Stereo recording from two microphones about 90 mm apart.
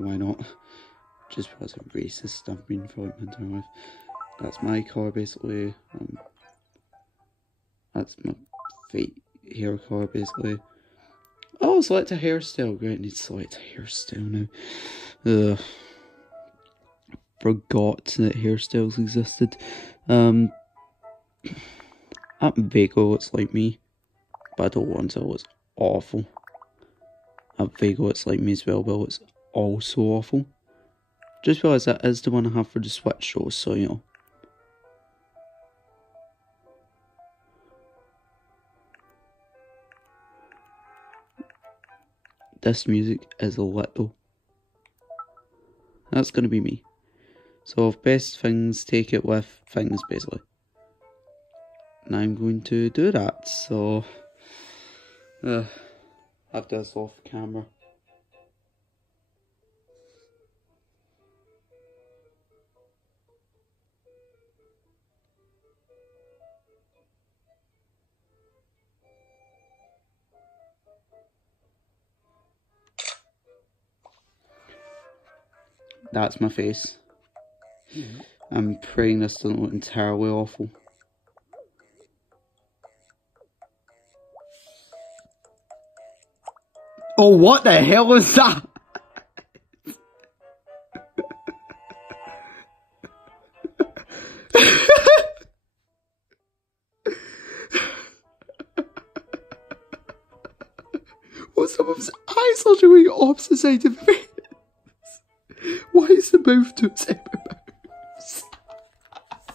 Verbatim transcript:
Why not? Just because of racist stuff being thrown into my life. That's my car basically. Um, that's my feet hair car basically. Oh, select a hairstyle. Great, I need to select a hairstyle now. Ugh. Forgot that hairstyles existed. Um, At Vago, it's like me, but I don't want to. It's awful. At Vago, it's like me as well, but it's also awful. Just realised that is the one I have for the Switch though, so you know. This music is lit though. That's going to be me. So if best things, take it with things basically. And I'm going to do that, so uh, I have this off camera. That's my face. Mm-hmm. I'm praying this doesn't look entirely awful. Oh, what the hell is that? Well, some of his eyes are doing opposite side of the face. Why is the mouth to its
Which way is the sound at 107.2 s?
10° left (ahead or behind).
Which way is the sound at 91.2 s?
25° left (ahead or behind).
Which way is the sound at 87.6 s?
20° left (ahead or behind).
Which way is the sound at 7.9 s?
15° left (ahead or behind).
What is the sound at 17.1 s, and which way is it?
Speech, 15° left (ahead or behind).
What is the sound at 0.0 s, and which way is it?
Speech, 15° left (ahead or behind).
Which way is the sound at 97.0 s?
15° left (ahead or behind).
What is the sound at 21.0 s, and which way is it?
Music, 5° left (ahead or behind).